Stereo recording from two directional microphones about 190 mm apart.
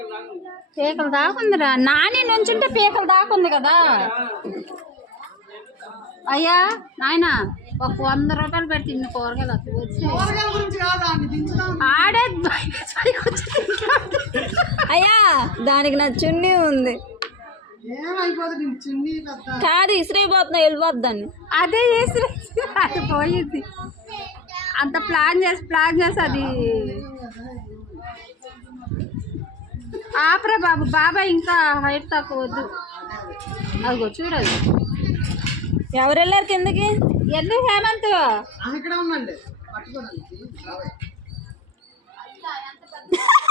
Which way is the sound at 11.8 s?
10° left (ahead or behind).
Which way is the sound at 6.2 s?
10° left (ahead or behind).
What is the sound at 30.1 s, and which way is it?
A woman's voice, 5° left (ahead or behind).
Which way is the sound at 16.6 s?
30° right (ahead or behind).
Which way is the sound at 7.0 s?
5° left (ahead or behind).